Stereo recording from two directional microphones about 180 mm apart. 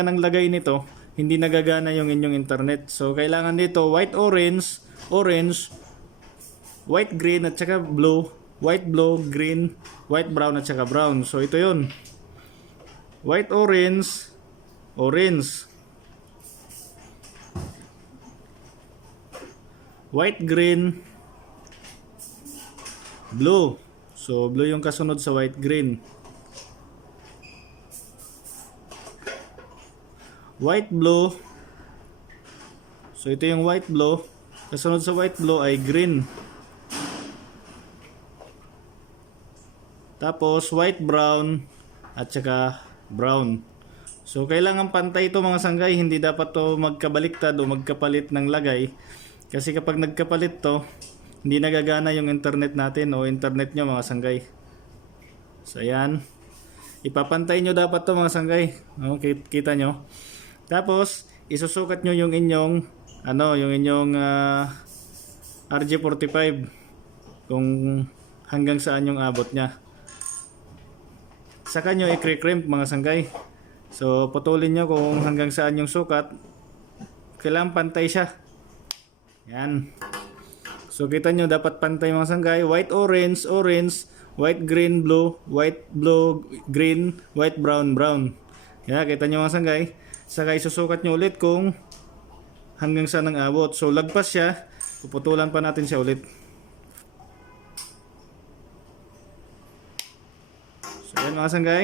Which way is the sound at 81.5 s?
80° right.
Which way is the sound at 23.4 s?
90° right.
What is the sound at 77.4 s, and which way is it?
Speech, 90° right.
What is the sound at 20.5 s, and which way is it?
Speech, 90° right.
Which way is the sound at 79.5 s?
90° right.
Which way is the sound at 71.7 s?
90° right.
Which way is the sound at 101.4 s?
90° right.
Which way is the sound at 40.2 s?
90° right.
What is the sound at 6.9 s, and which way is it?
Speech, 90° right.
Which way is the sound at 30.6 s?
90° right.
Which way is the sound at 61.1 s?
90° right.